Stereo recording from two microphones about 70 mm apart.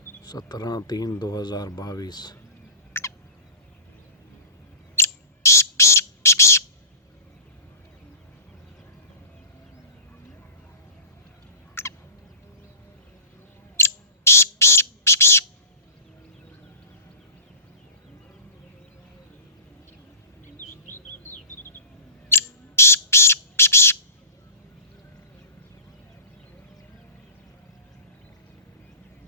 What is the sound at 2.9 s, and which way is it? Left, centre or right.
Turkey, left.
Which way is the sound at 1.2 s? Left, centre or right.
Left.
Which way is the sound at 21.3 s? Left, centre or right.
Left.